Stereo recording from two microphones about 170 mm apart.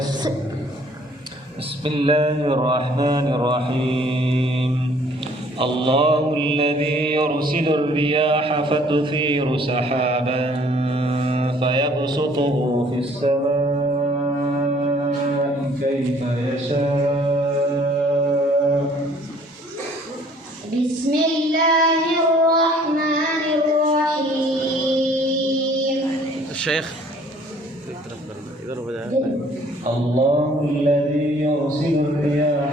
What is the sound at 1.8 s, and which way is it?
Mantra, 30° right (ahead or behind).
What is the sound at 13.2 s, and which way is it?
Mantra, 40° right (ahead or behind).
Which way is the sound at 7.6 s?
30° right (ahead or behind).